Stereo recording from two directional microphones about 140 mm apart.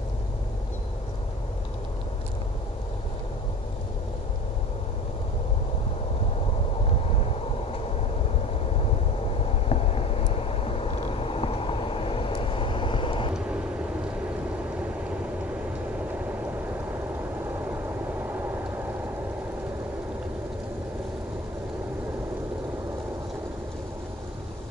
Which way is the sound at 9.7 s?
45° left (ahead or behind).